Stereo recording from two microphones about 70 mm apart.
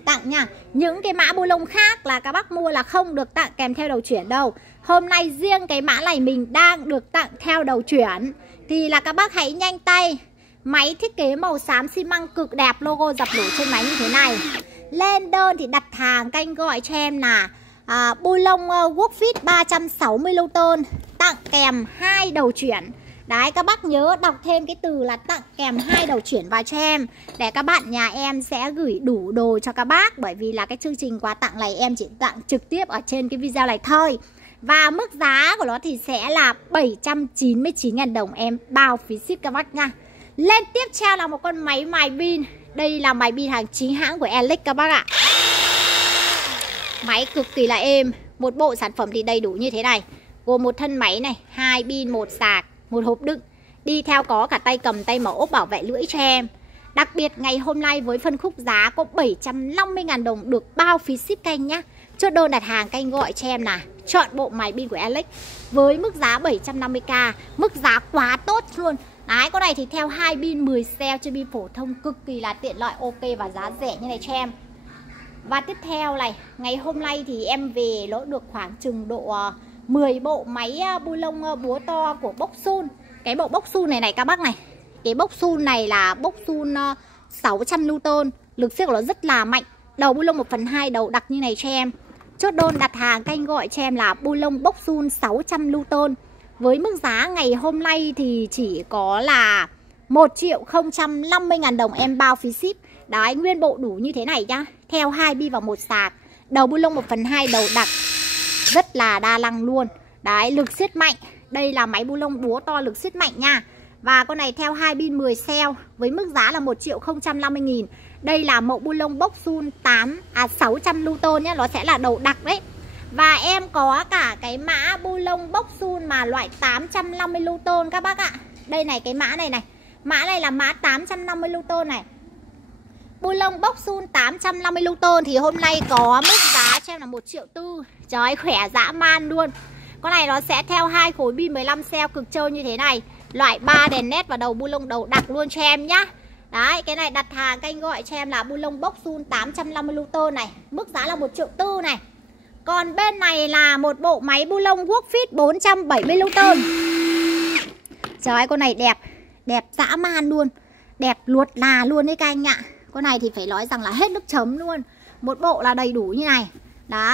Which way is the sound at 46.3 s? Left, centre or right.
Right.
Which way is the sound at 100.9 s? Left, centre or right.
Right.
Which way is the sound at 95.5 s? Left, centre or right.
Right.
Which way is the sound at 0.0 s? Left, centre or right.
Right.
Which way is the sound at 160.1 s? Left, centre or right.
Right.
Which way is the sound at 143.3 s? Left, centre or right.
Centre.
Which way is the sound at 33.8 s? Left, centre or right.
Right.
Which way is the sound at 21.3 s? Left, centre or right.
Right.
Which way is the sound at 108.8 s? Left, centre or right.
Centre.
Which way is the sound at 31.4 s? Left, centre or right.
Right.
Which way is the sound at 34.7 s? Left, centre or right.
Right.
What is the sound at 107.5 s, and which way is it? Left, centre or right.
Drill, right.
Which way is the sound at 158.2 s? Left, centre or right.
Centre.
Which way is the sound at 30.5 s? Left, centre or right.
Right.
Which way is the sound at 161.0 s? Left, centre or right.
Right.